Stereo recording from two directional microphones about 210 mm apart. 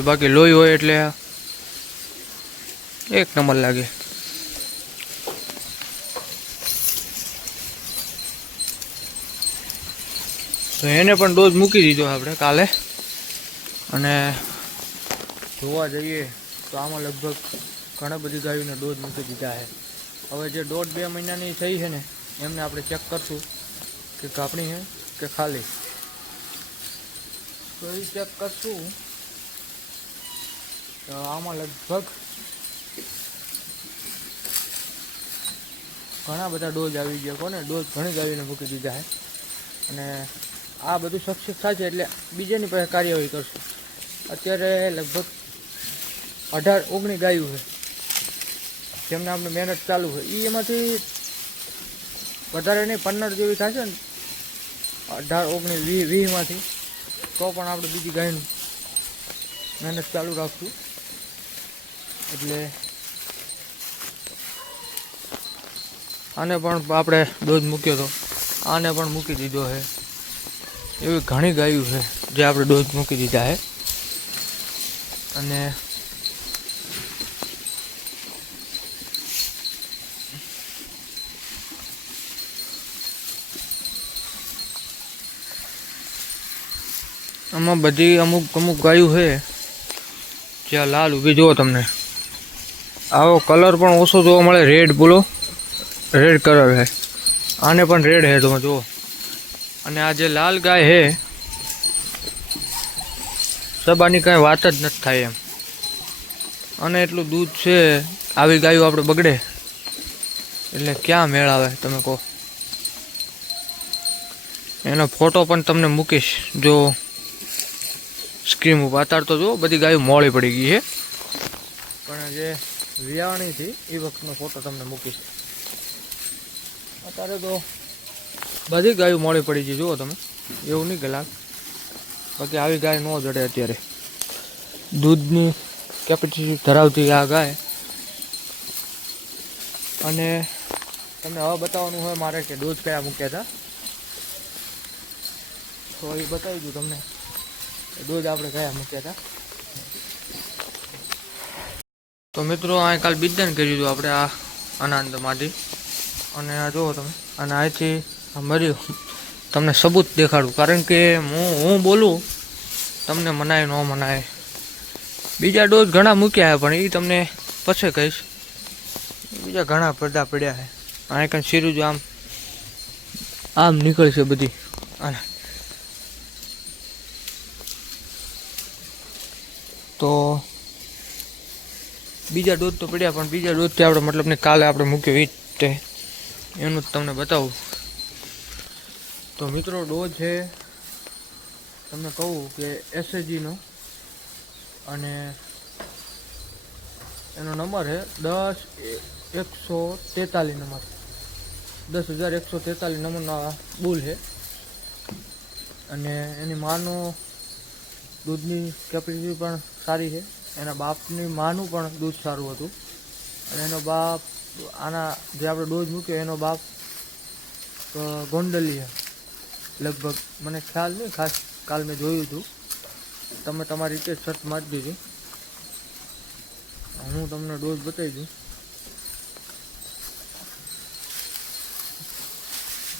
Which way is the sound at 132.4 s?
Centre (ahead or behind).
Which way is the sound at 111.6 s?
15° left (ahead or behind).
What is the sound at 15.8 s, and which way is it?
Speech, 10° right (ahead or behind).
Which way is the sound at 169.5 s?
5° left (ahead or behind).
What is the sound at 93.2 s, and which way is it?
Speech, 5° left (ahead or behind).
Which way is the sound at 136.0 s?
25° right (ahead or behind).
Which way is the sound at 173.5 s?
25° right (ahead or behind).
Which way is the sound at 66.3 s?
Centre (ahead or behind).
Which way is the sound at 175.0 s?
5° left (ahead or behind).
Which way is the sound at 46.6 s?
15° right (ahead or behind).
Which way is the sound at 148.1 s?
20° right (ahead or behind).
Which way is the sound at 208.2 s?
15° right (ahead or behind).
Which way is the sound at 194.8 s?
15° right (ahead or behind).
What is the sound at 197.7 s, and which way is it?
Speech, 20° right (ahead or behind).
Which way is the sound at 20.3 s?
10° right (ahead or behind).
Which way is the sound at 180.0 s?
25° left (ahead or behind).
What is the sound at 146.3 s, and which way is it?
Speech, 15° right (ahead or behind).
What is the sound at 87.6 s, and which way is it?
Speech, 10° right (ahead or behind).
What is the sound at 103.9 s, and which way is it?
Speech, 5° left (ahead or behind).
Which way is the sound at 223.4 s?
10° right (ahead or behind).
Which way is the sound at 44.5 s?
15° right (ahead or behind).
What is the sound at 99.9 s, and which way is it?
Speech, centre (ahead or behind).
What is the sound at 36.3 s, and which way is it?
Speech, 15° right (ahead or behind).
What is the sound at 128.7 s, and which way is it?
Speech, 10° right (ahead or behind).